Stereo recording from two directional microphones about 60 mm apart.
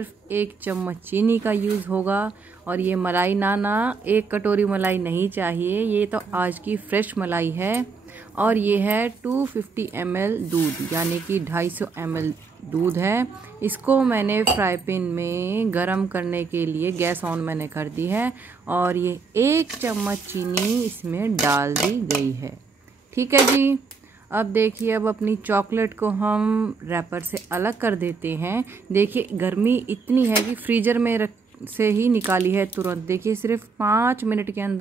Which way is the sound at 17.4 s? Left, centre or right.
Right.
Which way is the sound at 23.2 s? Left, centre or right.
Right.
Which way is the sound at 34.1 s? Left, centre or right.
Right.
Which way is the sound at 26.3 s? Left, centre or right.
Right.